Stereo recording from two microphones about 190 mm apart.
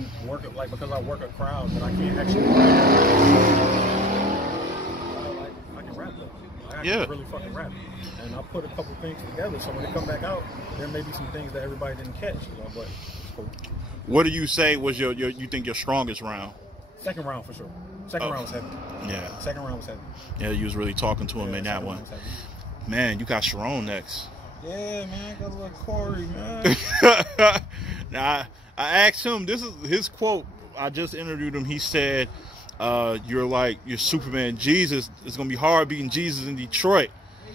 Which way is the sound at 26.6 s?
5° right (ahead or behind).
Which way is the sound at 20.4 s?
5° right (ahead or behind).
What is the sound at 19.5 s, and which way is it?
Speech, 10° left (ahead or behind).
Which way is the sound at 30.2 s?
15° right (ahead or behind).